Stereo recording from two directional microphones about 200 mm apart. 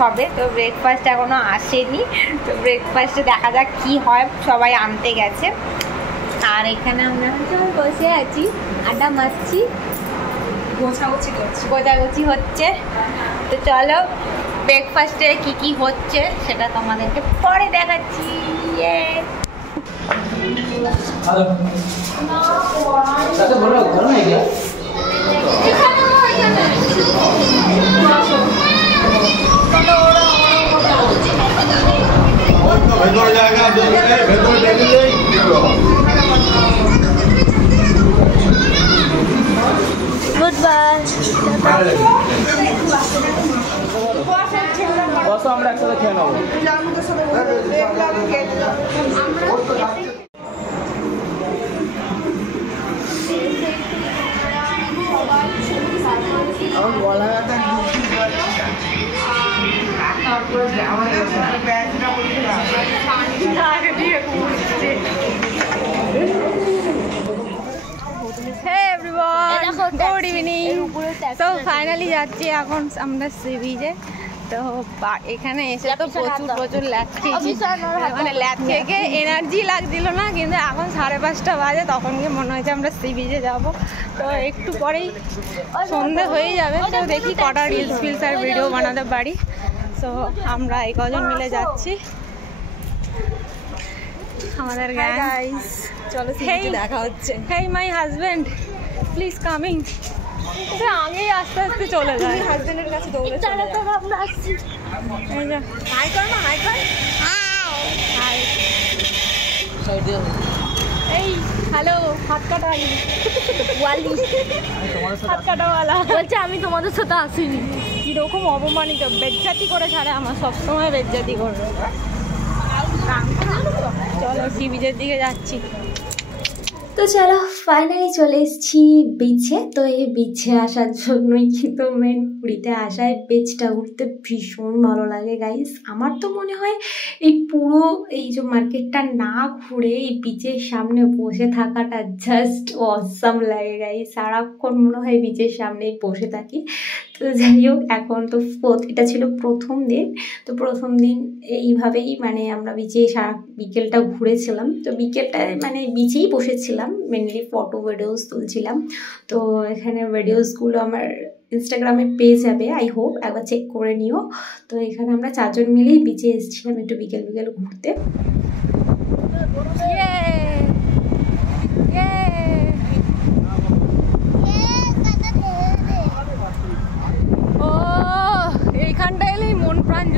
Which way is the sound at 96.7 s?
25° left (ahead or behind).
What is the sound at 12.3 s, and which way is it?
Speech, centre (ahead or behind).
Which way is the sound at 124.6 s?
5° right (ahead or behind).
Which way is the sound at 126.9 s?
20° left (ahead or behind).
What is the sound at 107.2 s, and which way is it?
Babbling, 10° left (ahead or behind).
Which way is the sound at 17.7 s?
Centre (ahead or behind).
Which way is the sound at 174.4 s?
25° right (ahead or behind).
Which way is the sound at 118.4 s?
10° right (ahead or behind).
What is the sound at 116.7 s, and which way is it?
A woman's voice, 15° left (ahead or behind).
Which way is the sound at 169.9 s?
5° right (ahead or behind).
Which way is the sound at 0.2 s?
5° right (ahead or behind).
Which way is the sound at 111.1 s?
25° right (ahead or behind).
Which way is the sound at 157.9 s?
15° left (ahead or behind).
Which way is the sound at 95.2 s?
15° left (ahead or behind).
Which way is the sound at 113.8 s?
5° right (ahead or behind).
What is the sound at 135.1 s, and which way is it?
A woman's voice, 15° left (ahead or behind).